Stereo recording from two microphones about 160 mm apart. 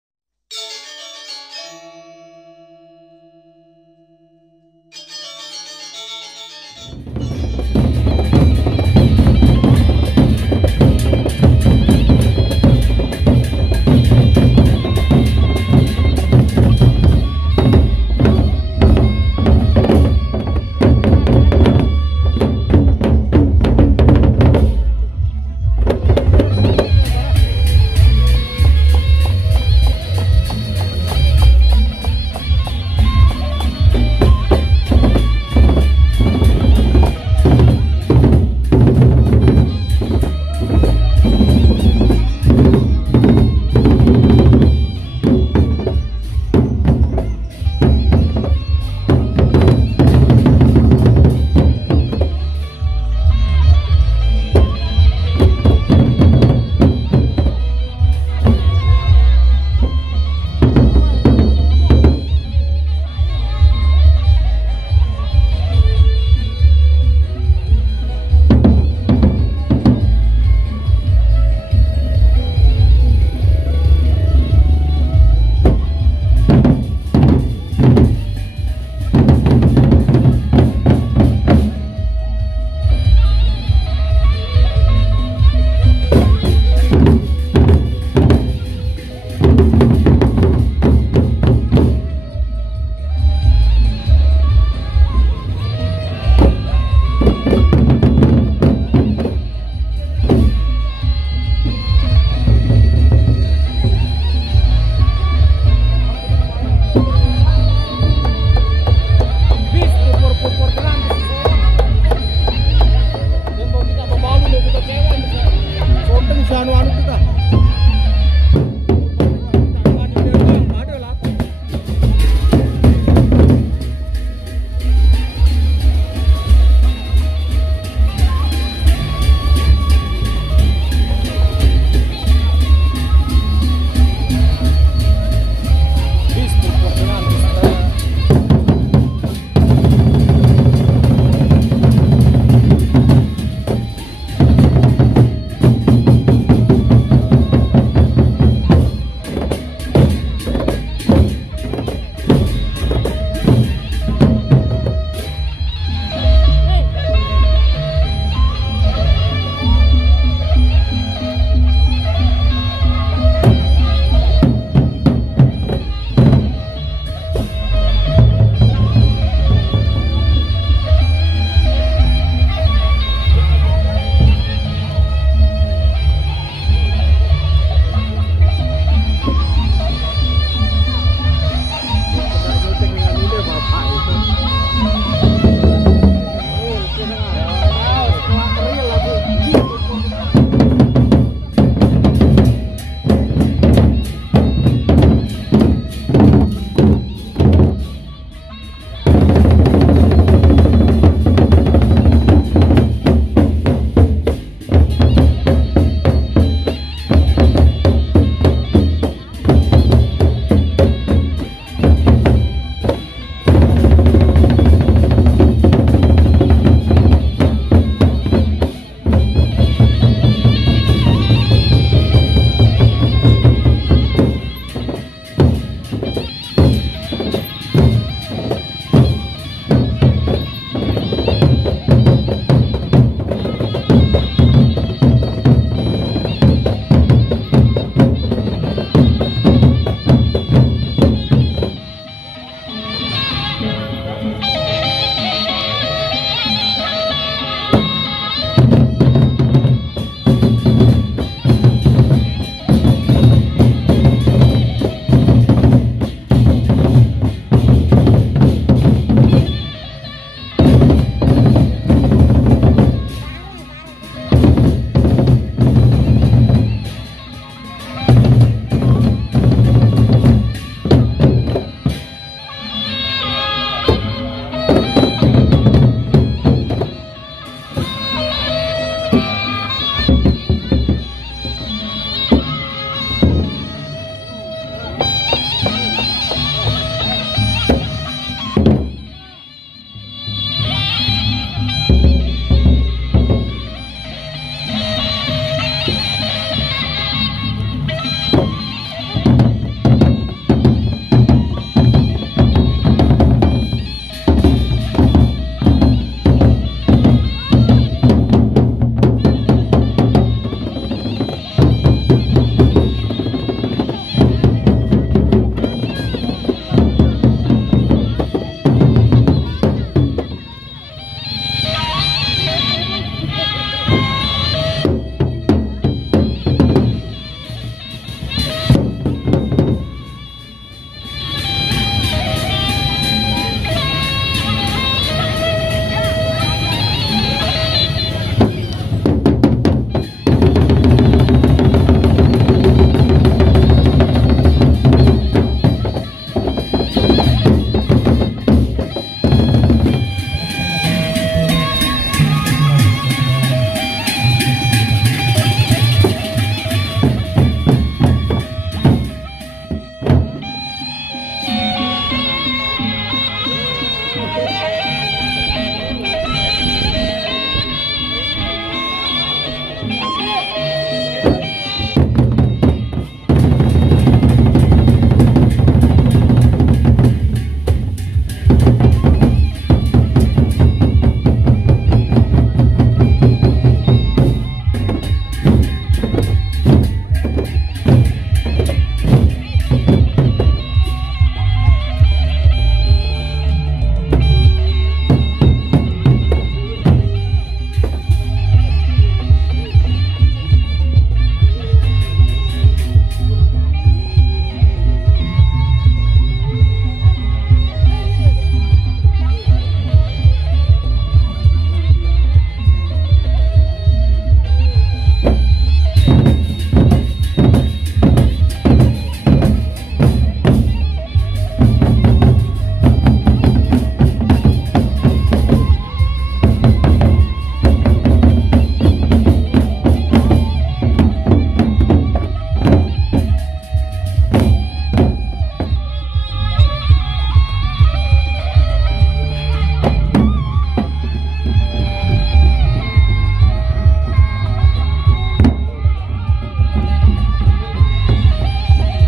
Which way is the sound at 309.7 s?
40° right (ahead or behind).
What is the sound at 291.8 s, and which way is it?
Music, 40° right (ahead or behind).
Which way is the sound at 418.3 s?
10° right (ahead or behind).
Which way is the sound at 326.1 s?
10° right (ahead or behind).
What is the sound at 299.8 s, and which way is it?
Music, 5° right (ahead or behind).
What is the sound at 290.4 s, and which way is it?
Music, 10° left (ahead or behind).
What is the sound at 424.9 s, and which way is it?
Music, 15° right (ahead or behind).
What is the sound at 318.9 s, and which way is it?
Music, 10° right (ahead or behind).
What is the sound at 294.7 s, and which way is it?
Music, centre (ahead or behind).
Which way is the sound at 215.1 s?
5° left (ahead or behind).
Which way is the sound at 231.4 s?
15° right (ahead or behind).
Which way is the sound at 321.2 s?
5° right (ahead or behind).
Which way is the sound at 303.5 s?
5° right (ahead or behind).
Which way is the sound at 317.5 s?
40° right (ahead or behind).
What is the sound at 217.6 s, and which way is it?
Music, 5° left (ahead or behind).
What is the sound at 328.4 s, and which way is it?
Music, 5° right (ahead or behind).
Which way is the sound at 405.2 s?
10° right (ahead or behind).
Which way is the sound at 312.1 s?
10° right (ahead or behind).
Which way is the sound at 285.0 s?
25° left (ahead or behind).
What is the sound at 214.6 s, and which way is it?
Music, centre (ahead or behind).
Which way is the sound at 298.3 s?
Centre (ahead or behind).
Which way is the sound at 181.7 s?
20° left (ahead or behind).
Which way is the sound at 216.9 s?
10° right (ahead or behind).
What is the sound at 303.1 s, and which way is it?
Drum, 25° right (ahead or behind).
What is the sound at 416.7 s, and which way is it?
Music, 5° right (ahead or behind).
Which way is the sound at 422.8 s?
5° right (ahead or behind).